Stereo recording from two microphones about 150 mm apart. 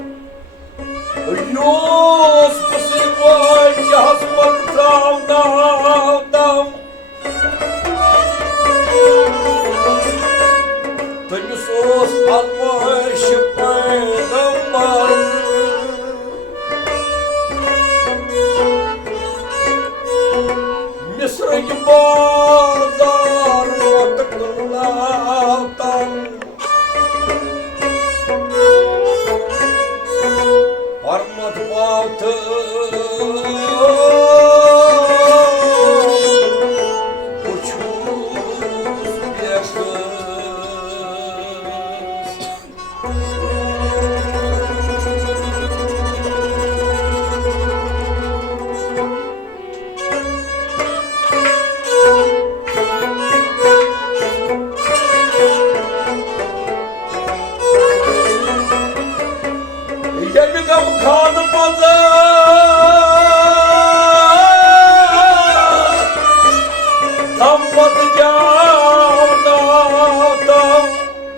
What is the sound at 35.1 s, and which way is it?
Music, 50° left (ahead or behind).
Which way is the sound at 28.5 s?
55° left (ahead or behind).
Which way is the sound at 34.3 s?
25° left (ahead or behind).